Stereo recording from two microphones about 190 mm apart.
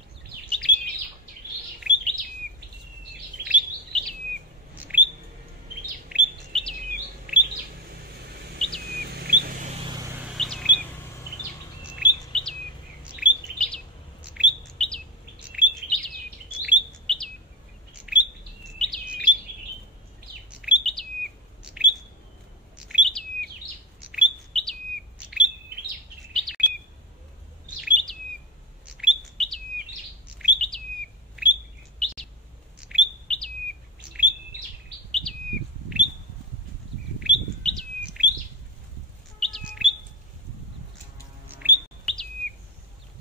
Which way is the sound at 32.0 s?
Centre (ahead or behind).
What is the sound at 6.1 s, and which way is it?
Chirp, 5° right (ahead or behind).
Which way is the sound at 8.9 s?
55° right (ahead or behind).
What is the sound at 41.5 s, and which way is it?
Chirp, 10° right (ahead or behind).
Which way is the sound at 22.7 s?
5° right (ahead or behind).